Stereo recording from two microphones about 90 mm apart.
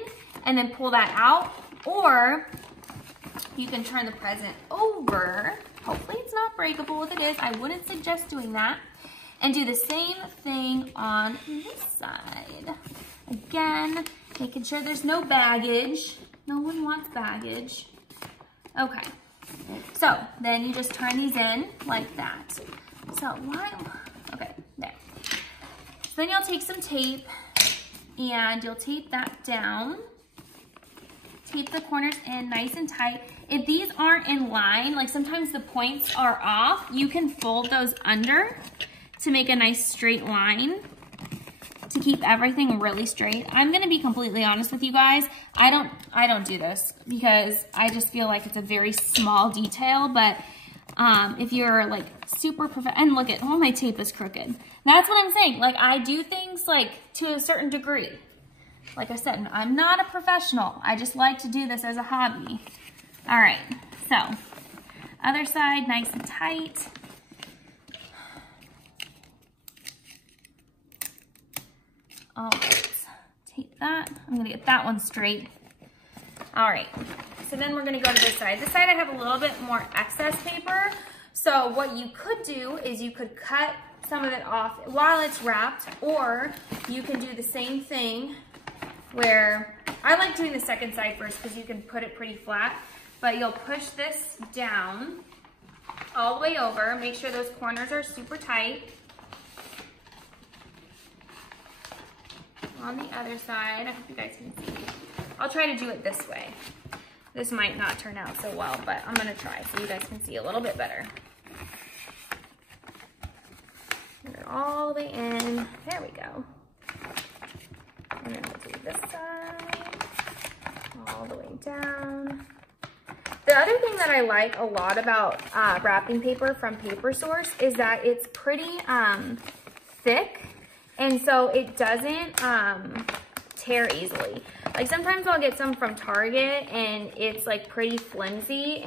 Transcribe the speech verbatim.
and then pull that out, or you can turn the present over. Hopefully it's not breakable. If it is, I wouldn't suggest doing that. And do the same thing on this side. Again, making sure there's no baggage. No one wants baggage. Okay, so then you just turn these in like that. So why, okay, there. So then you'll take some tape and you'll tape that down. Tape the corners in nice and tight. If these aren't in line, like sometimes the points are off, you can fold those under to make a nice straight line to keep everything really straight. I'm gonna be completely honest with you guys. I don't, I don't do this because I just feel like it's a very small detail, but um, if you're like super perfect, and look at, all my tape is crooked. That's what I'm saying. Like I do things like to a certain degree. Like I said, I'm not a professional. I just like to do this as a hobby. All right, so other side, nice and tight. All right, tape that. I'm gonna get that one straight. All right, so then we're gonna go to this side. This side I have a little bit more excess paper. So what you could do is you could cut some of it off while it's wrapped, or you can do the same thing where, I like doing the second side first because you can put it pretty flat, but you'll push this down all the way over. Make sure those corners are super tight. On the other side, I hope you guys can see. I'll try to do it this way. This might not turn out so well, but I'm gonna try so you guys can see a little bit better. Put it all the way in. There we go. And then we'll do this side, all the way down. The other thing that I like a lot about uh, wrapping paper from Paper Source is that it's pretty um, thick, and so it doesn't um, tear easily. Like sometimes I'll get some from Target and it's like pretty flimsy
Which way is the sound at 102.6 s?
5° left (ahead or behind).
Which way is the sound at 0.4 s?
35° left (ahead or behind).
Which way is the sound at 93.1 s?
15° left (ahead or behind).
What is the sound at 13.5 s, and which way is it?
Speech, 20° left (ahead or behind).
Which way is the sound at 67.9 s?
30° left (ahead or behind).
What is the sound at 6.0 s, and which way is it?
Speech, 35° left (ahead or behind).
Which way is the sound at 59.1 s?
30° left (ahead or behind).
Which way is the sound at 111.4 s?
15° left (ahead or behind).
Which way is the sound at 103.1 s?
20° left (ahead or behind).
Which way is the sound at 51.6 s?
90° left.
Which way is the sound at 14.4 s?
30° left (ahead or behind).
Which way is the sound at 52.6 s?
65° left (ahead or behind).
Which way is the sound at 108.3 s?
15° left (ahead or behind).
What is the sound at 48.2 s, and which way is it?
A woman's voice, 90° left.